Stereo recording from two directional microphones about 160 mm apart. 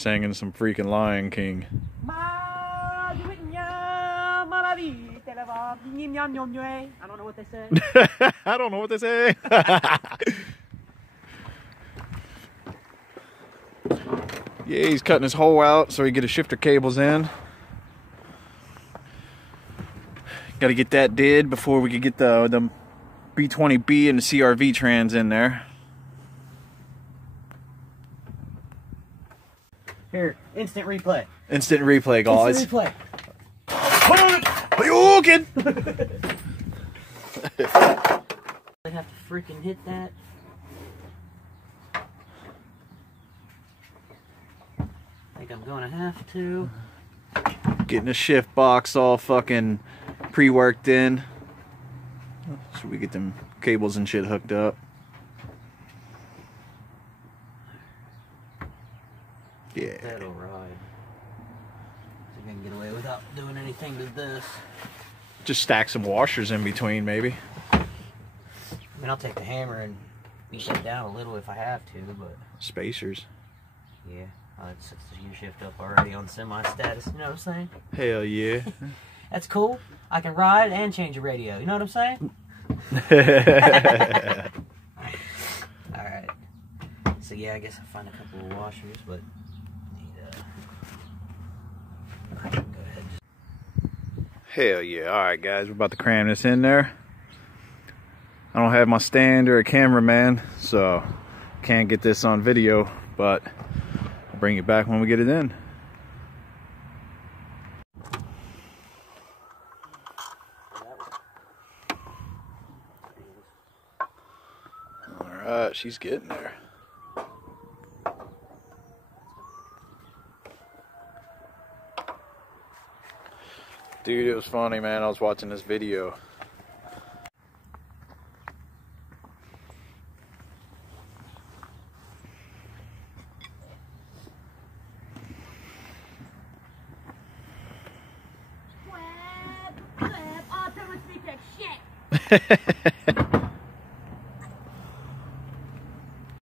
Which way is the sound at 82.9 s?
10° right (ahead or behind).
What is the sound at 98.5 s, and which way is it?
Speech, 10° left (ahead or behind).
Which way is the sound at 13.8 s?
5° right (ahead or behind).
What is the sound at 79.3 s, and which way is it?
Speech, 30° right (ahead or behind).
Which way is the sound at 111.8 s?
10° right (ahead or behind).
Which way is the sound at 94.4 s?
5° left (ahead or behind).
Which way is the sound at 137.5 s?
10° right (ahead or behind).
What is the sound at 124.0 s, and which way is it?
Speech, 10° left (ahead or behind).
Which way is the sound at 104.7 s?
10° left (ahead or behind).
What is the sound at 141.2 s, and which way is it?
Music, 10° left (ahead or behind).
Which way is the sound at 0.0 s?
Centre (ahead or behind).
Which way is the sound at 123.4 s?
Centre (ahead or behind).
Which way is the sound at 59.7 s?
Centre (ahead or behind).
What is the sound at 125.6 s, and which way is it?
Speech, 5° left (ahead or behind).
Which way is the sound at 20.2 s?
Centre (ahead or behind).